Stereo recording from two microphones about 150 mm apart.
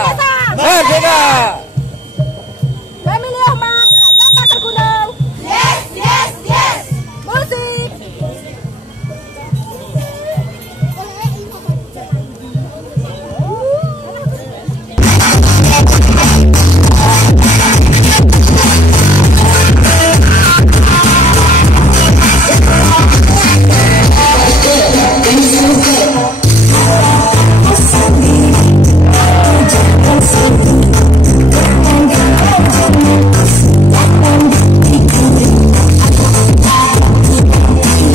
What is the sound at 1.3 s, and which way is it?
Music, 15° left (ahead or behind).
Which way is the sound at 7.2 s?
25° left (ahead or behind).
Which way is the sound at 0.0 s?
25° left (ahead or behind).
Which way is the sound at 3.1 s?
25° left (ahead or behind).